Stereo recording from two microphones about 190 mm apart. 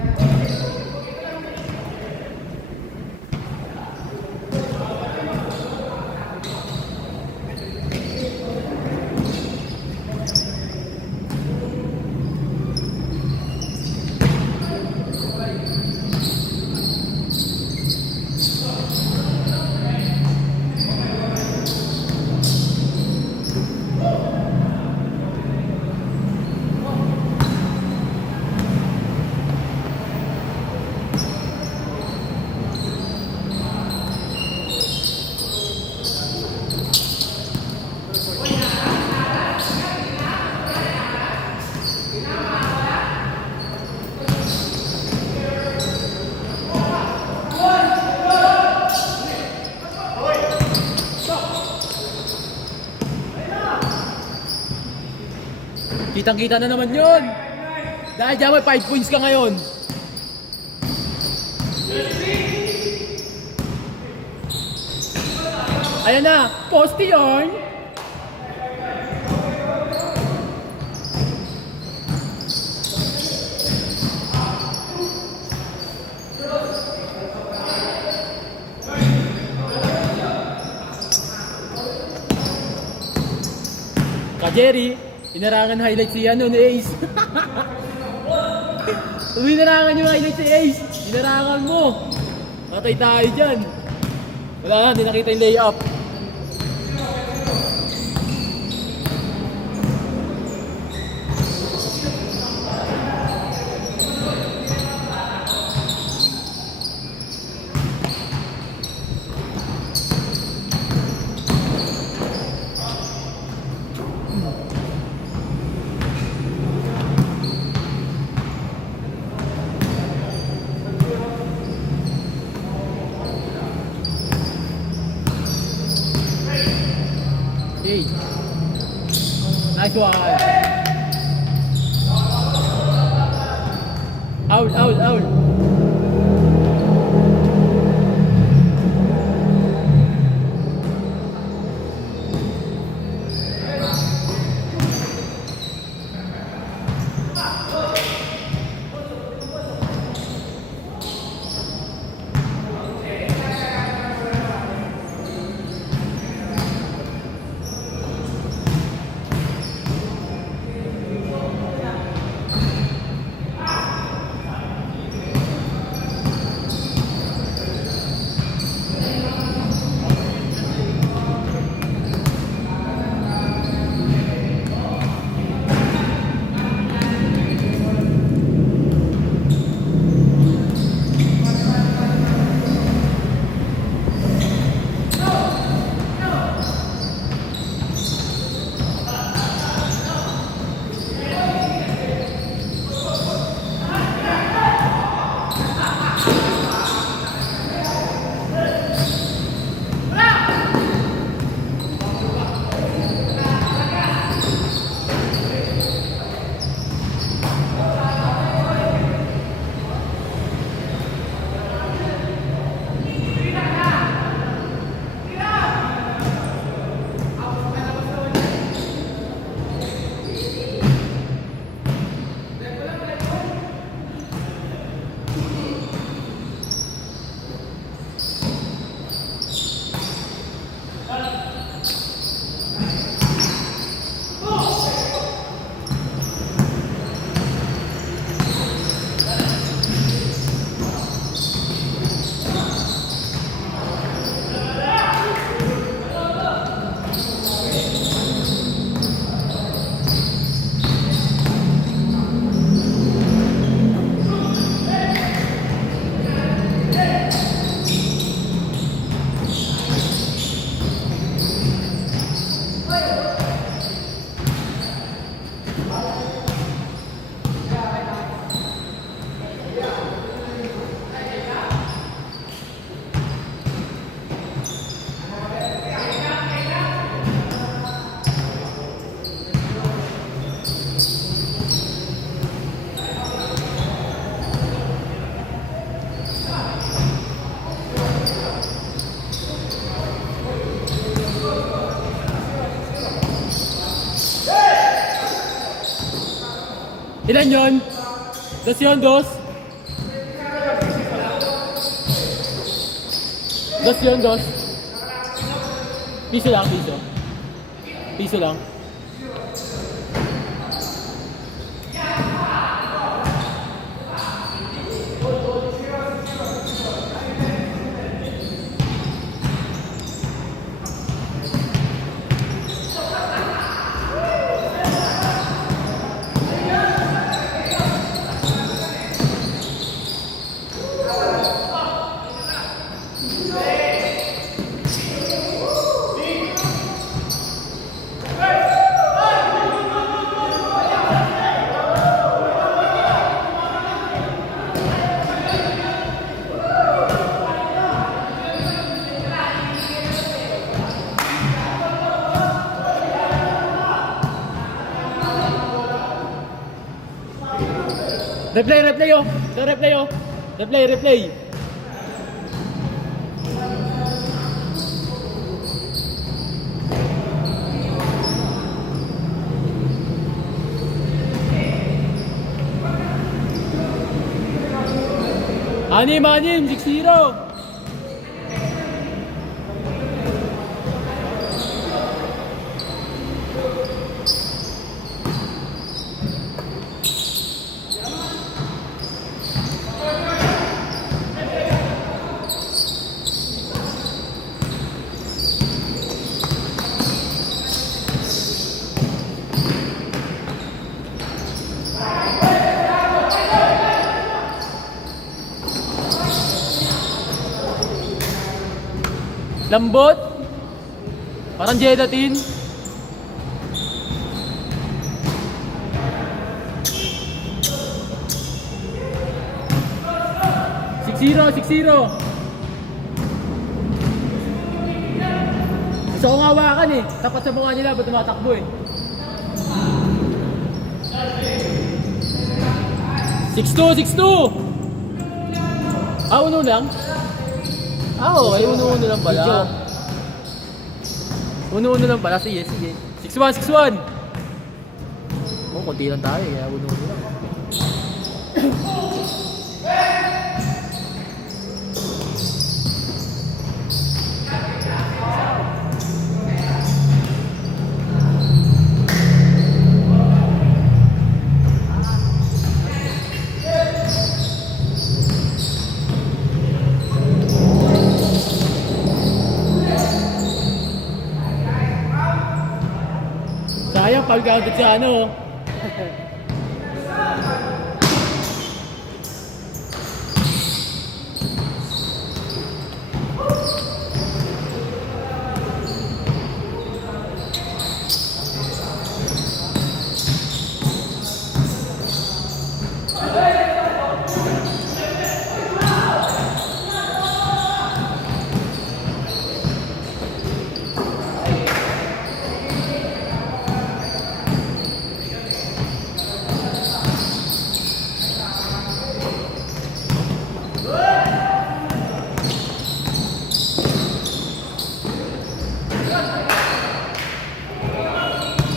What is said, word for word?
Kitang-kita na naman yun. Dahil dyan may five points ka ngayon. Ayan na, poste yun. Ka Jerry, inarangan highlight si ano ni Ace. Inarangan yung highlight si Ace. Inarangan mo. Matay tayo dyan. Wala na, hindi nakita yung layup. Nice one. Out, out, out. Ilan yun? Dos yun, dos? Dos yun, dos? Piso lang, piso. Piso lang. Replay, replay oh. Replay oh. Replay, replay. Anim, anim, six zero. Lambot. Parang gelatin. six zero, six zero. Gusto kong hawakan eh. Tapat sa mukha nila, ba't tumatakbo eh. six two, six two. Ah, uno lang. Ah, oo, ay uno-uno lang pala. Uno-uno lang pala, sige, sige. six one, six one. Oo, konti lang tayo, kaya uno-uno lang. Sayang, pag-counted sa ano.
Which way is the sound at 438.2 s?
25° right (ahead or behind).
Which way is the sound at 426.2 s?
55° right (ahead or behind).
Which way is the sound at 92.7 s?
45° right (ahead or behind).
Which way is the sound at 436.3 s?
30° right (ahead or behind).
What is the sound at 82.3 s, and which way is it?
Basketball bounce, 5° right (ahead or behind).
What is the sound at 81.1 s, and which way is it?
Basketball bounce, 5° right (ahead or behind).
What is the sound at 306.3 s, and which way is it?
Speech, 30° left (ahead or behind).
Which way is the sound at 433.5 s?
30° right (ahead or behind).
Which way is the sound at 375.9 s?
35° left (ahead or behind).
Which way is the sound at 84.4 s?
40° right (ahead or behind).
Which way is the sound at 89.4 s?
60° right (ahead or behind).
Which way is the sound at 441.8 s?
5° right (ahead or behind).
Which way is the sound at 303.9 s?
25° left (ahead or behind).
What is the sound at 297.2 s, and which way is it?
Speech, 50° right (ahead or behind).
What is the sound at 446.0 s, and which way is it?
Speech, 15° left (ahead or behind).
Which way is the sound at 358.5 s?
50° right (ahead or behind).